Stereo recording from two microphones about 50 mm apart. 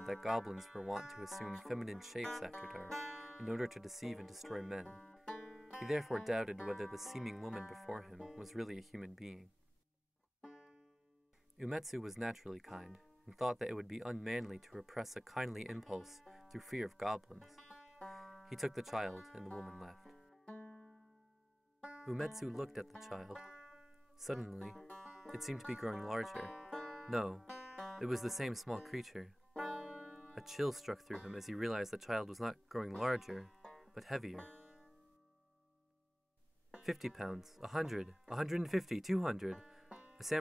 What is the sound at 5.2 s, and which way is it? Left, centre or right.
Music, centre.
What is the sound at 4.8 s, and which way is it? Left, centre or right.
Speech, left.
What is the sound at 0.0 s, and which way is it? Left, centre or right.
Speech, centre.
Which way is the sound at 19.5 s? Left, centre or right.
Centre.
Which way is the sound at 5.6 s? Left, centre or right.
Centre.